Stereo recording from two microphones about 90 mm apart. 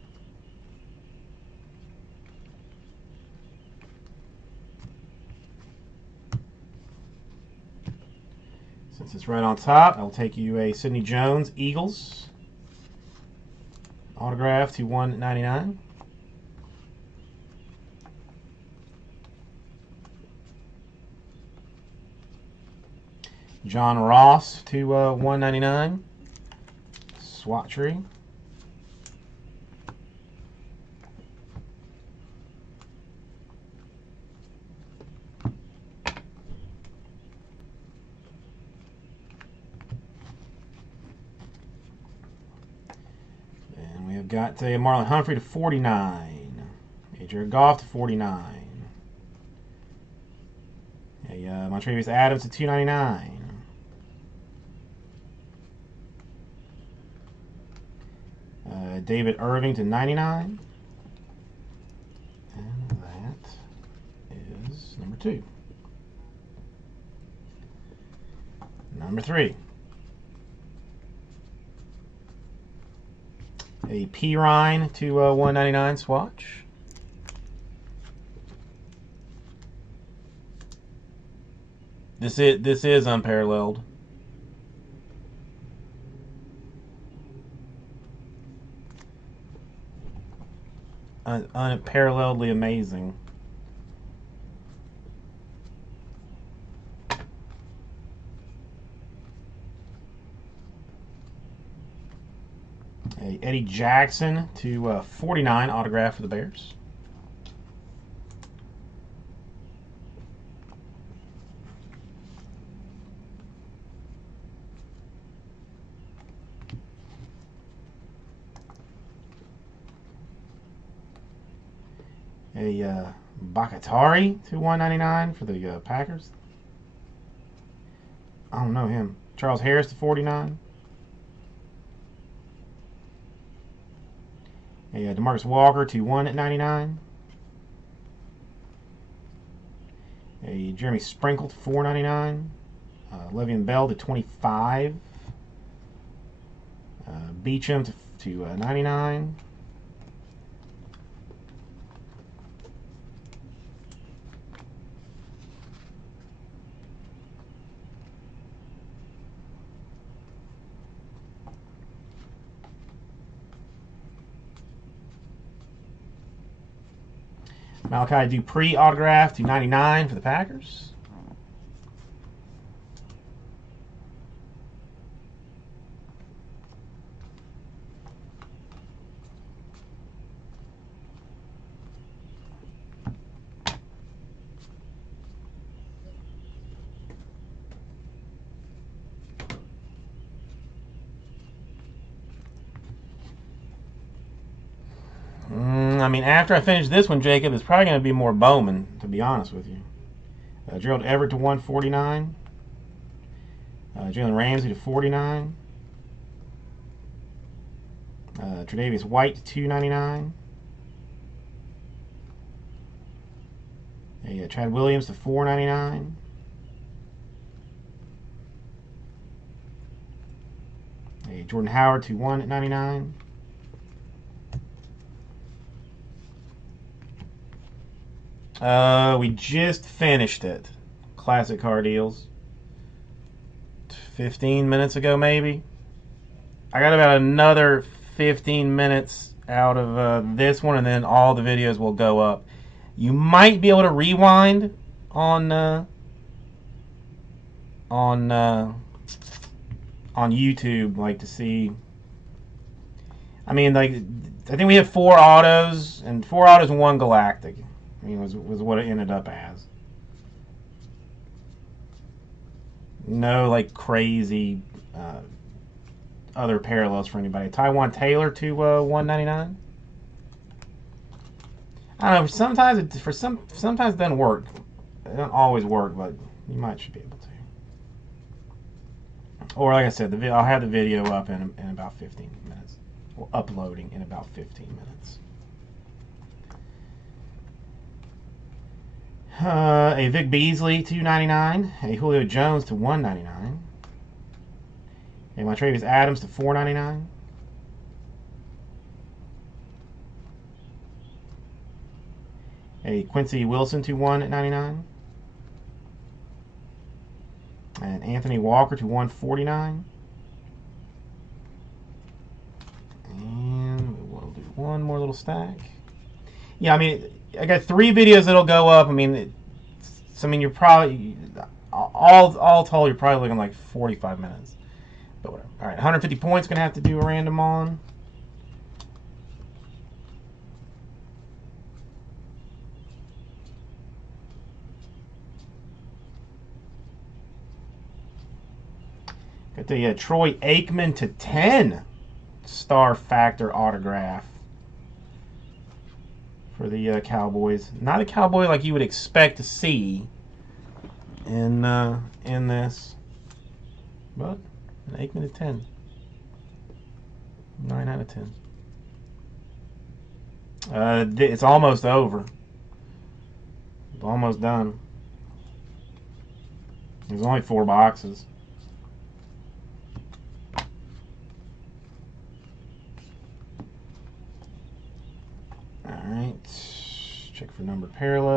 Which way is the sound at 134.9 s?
Centre (ahead or behind).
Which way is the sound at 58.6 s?
Centre (ahead or behind).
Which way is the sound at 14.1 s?
Centre (ahead or behind).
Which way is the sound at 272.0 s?
5° left (ahead or behind).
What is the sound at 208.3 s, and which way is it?
Speech, 5° left (ahead or behind).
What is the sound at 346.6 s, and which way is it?
Speech, 5° left (ahead or behind).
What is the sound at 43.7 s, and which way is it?
Speech, centre (ahead or behind).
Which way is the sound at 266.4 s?
5° left (ahead or behind).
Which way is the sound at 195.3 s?
5° left (ahead or behind).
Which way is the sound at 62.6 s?
Centre (ahead or behind).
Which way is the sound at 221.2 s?
5° left (ahead or behind).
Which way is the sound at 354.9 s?
5° left (ahead or behind).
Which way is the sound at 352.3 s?
Centre (ahead or behind).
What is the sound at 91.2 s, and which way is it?
Speech, 5° left (ahead or behind).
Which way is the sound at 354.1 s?
5° left (ahead or behind).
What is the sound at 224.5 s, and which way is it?
Vehicle, 30° right (ahead or behind).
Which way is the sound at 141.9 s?
Centre (ahead or behind).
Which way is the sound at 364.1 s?
5° left (ahead or behind).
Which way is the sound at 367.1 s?
Centre (ahead or behind).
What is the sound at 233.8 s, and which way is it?
Speech, 5° left (ahead or behind).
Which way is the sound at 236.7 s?
10° left (ahead or behind).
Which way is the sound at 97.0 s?
Centre (ahead or behind).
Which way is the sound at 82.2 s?
5° left (ahead or behind).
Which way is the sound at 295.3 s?
5° left (ahead or behind).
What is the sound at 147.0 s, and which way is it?
Speech, 5° left (ahead or behind).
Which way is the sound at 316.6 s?
Centre (ahead or behind).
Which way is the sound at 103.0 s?
5° left (ahead or behind).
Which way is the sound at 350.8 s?
30° left (ahead or behind).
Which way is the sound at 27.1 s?
5° left (ahead or behind).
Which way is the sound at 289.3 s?
5° left (ahead or behind).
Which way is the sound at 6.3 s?
30° right (ahead or behind).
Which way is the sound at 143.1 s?
Centre (ahead or behind).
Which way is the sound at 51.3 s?
Centre (ahead or behind).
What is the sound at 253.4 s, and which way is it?
Speech, centre (ahead or behind).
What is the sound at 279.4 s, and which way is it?
Speech, 5° left (ahead or behind).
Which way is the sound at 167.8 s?
Centre (ahead or behind).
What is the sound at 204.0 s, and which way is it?
Speech, centre (ahead or behind).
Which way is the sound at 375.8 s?
5° left (ahead or behind).